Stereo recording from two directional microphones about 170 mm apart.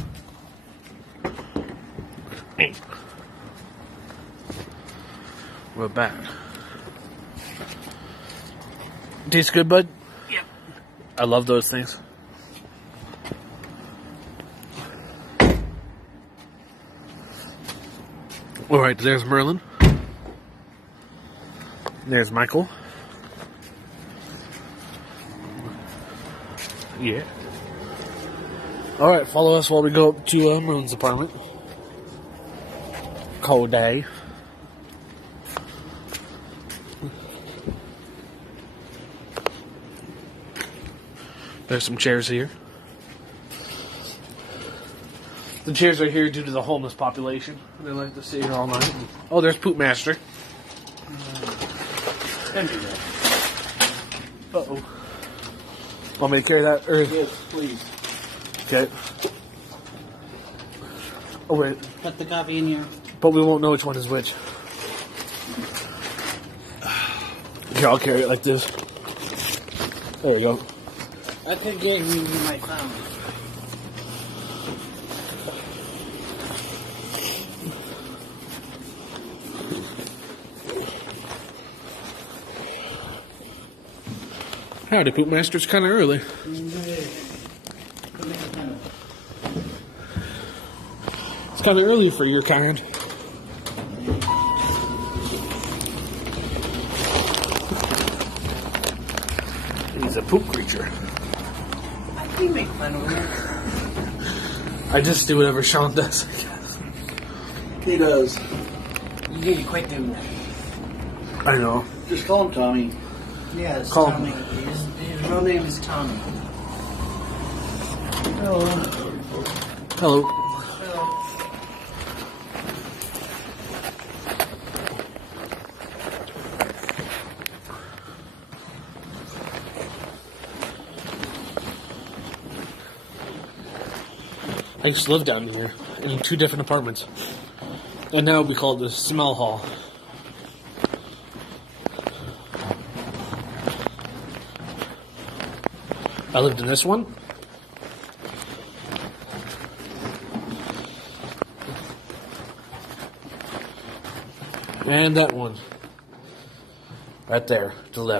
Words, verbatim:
We're back. Tastes good, bud? Yep. I love those things. Alright, there's Merlin. There's Michael. Yeah. Alright, follow us while we go up to uh, Merlin's apartment. Cold day. There's some chairs here. The chairs are here due to the homeless population. They like to stay here all night. Oh, there's Poop Master. Uh-oh. Want me to carry that? Or... Yes, please. Okay. Oh, wait. Put the coffee in here. But we won't know which one is which. Here, I'll carry it like this. There you go. I could get you my phone. Howdy, Poop Master. It's kind of early. It's kind of early for your kind. He's a poop creature. You make fun of him. I just do whatever Sean does, I guess. He does. You need to quit doing that. I know. Just call him Tommy. Yes, call Tommy. Him. His, his real name is Tommy. Hello. Hello. Hello. I used to live down here in two different apartments. And now we call it the smell hall. I lived in this one. And that one. Right there, to the left.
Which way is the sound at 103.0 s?
10° left (ahead or behind).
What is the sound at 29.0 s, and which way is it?
Speech, 25° left (ahead or behind).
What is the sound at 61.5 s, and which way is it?
Speech, 20° left (ahead or behind).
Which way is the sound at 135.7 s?
30° left (ahead or behind).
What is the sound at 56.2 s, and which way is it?
Speech, 20° left (ahead or behind).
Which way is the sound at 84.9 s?
60° left (ahead or behind).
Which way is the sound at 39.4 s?
10° right (ahead or behind).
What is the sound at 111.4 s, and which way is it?
Speech, 20° left (ahead or behind).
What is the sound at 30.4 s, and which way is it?
A man's voice, 50° left (ahead or behind).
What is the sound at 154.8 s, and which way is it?
Speech, 30° left (ahead or behind).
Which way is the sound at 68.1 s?
25° left (ahead or behind).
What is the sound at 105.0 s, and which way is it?
Speech, 10° left (ahead or behind).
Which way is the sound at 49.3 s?
5° left (ahead or behind).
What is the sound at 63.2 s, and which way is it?
Speech, 20° left (ahead or behind).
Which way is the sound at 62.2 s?
35° left (ahead or behind).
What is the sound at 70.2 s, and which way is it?
Speech, 35° left (ahead or behind).